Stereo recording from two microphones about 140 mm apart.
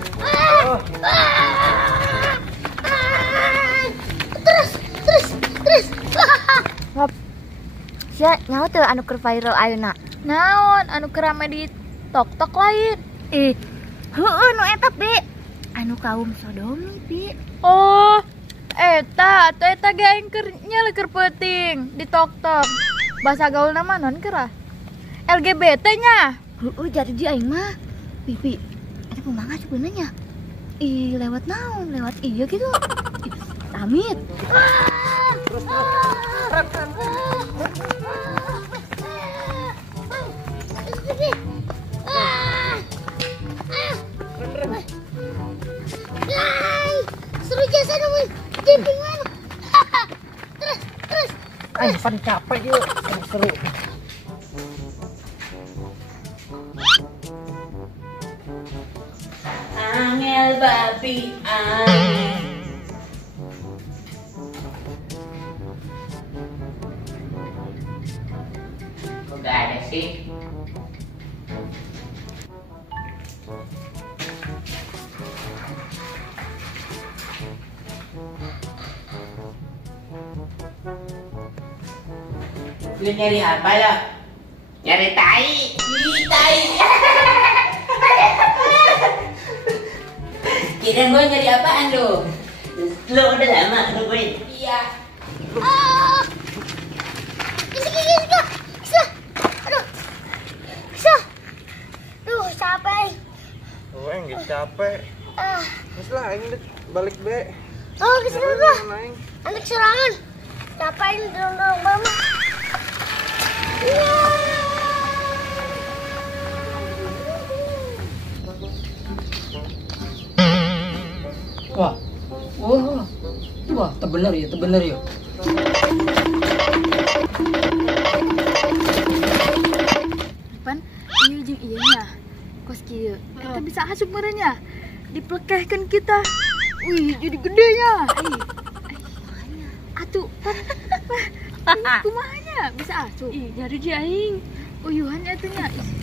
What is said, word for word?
Terus, terus, terus. Hop. Sia, nyaho teu anu keur viral ayeuna? Naon anu keur rame di TikTok lain? Ih, heueuh nu eta, Pi. Anu kaum sodomi, Pi. Oh, eta, atuh eta ge aing keur nyele keur peuting di TikTok. Bahasa gaulna mah naon keur? L G B T nya. Heueuh jadi di aing mah. Pi, Pi. Eta kumaha sebenarnya? Ih, lewat naon? Lewat iya gitu. Amit. Seru jasa namun camping mana? Terus, terus. Ayo, pan capek yuk. Seru. Angel babi angel. Kok gak ada sih? Lu nyari apa lo? Nyari tai. Ih, tai. Kira gue nyari apaan lo? Lo udah lama nungguin? Iya. Ah, bisa, bisa, bisa, bisa. Aduh, bisa. Duh, capek. Oh, enggak capek. Ah. Mas lah, ini balik be. Oh, kesini lah. Anak serangan. Capain dorong-dorong mama. Wah, wah, wah, terbener ya, terbener ya. Pan, iya jeng iya nya, kos kieu, kita bisa asup merenya, diplekehkan kita, wih jadi gedenya, atuh, pan, kumahanya bisa asup, ih jadi aing, uyuhan atunya.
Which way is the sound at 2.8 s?
Centre (ahead or behind).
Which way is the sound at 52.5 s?
Centre (ahead or behind).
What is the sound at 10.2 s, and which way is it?
Speech, 5° left (ahead or behind).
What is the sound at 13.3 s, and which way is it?
Speech, 15° left (ahead or behind).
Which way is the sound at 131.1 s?
Centre (ahead or behind).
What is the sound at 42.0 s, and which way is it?
Music, 5° right (ahead or behind).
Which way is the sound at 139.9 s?
10° right (ahead or behind).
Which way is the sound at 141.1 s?
10° right (ahead or behind).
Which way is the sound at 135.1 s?
10° right (ahead or behind).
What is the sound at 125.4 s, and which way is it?
Music, centre (ahead or behind).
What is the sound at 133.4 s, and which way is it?
Vehicle, 5° right (ahead or behind).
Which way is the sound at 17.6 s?
Centre (ahead or behind).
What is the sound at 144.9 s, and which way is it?
Speech, 10° right (ahead or behind).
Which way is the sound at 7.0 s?
20° left (ahead or behind).